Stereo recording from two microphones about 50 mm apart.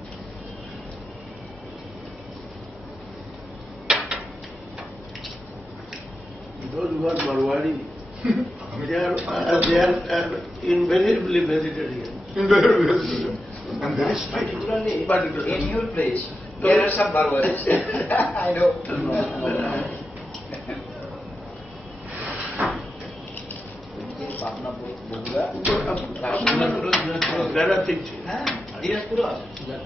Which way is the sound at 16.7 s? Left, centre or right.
Left.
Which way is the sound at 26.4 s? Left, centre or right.
Left.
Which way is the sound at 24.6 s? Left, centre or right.
Centre.